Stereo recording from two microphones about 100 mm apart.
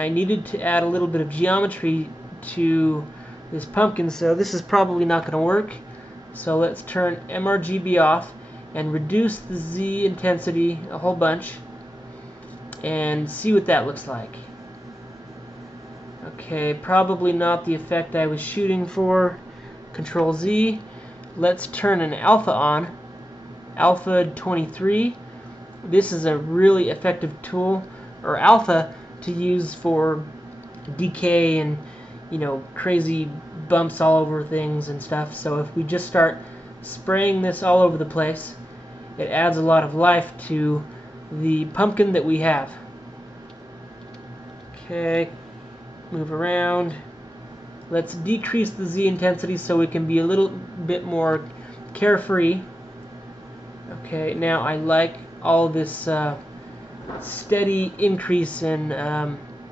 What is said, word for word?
I needed to add a little bit of geometry to this pumpkin, so this is probably not going to work. So let's turn M R G B off and reduce the Z intensity a whole bunch and see what that looks like. Okay, probably not the effect I was shooting for. Control Z. Let's turn an alpha on. Alpha twenty-three. This is a really effective tool, or alpha, to use for decay and, you know, crazy bumps all over things and stuff. So if we just start spraying this all over the place, it adds a lot of life to the pumpkin that we have. Okay, move around. Let's decrease the Z intensity so we can be a little bit more carefree. Okay, now I like all this uh, steady increase in um,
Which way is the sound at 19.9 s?
10° left (ahead or behind).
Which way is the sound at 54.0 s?
15° left (ahead or behind).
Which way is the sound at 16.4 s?
15° left (ahead or behind).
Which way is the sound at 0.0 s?
15° left (ahead or behind).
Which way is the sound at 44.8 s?
10° left (ahead or behind).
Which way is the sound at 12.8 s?
15° left (ahead or behind).